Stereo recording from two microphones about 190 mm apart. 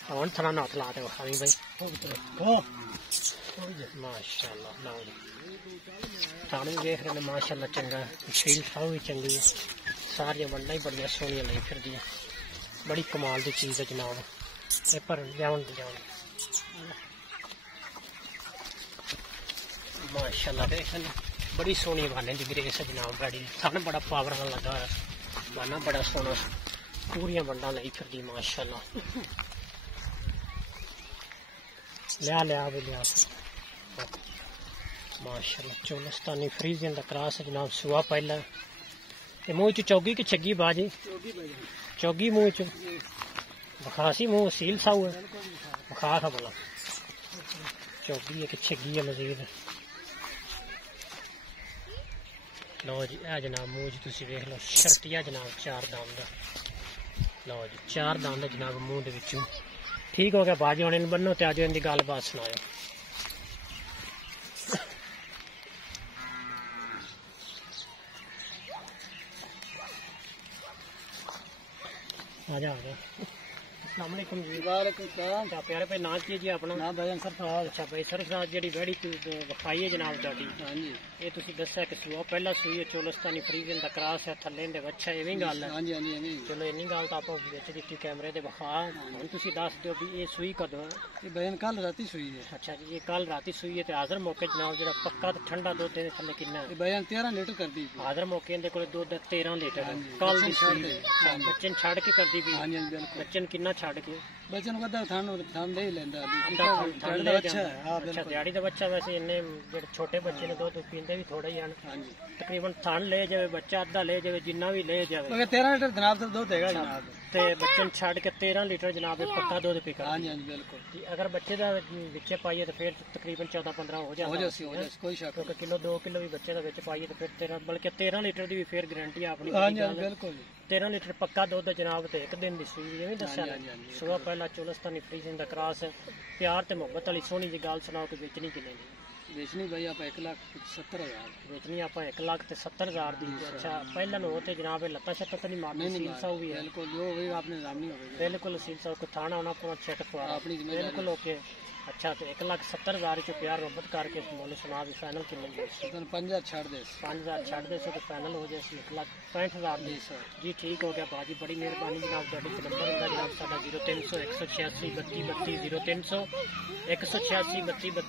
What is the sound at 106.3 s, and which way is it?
Speech, 10° right (ahead or behind).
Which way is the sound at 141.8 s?
15° right (ahead or behind).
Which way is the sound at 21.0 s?
Centre (ahead or behind).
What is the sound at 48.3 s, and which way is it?
Speech, 10° left (ahead or behind).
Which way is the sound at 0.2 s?
Centre (ahead or behind).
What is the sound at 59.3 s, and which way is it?
Speech, 25° right (ahead or behind).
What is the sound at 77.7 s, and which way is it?
Speech, 10° right (ahead or behind).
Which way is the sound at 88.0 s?
10° right (ahead or behind).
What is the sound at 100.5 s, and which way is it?
Speech, 20° right (ahead or behind).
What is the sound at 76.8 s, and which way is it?
Speech, 5° left (ahead or behind).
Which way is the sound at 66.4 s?
55° left (ahead or behind).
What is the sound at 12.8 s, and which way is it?
Speech, centre (ahead or behind).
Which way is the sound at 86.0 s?
30° right (ahead or behind).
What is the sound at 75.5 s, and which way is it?
Speech, 10° right (ahead or behind).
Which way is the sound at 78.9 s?
45° left (ahead or behind).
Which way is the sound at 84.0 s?
10° right (ahead or behind).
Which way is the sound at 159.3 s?
10° right (ahead or behind).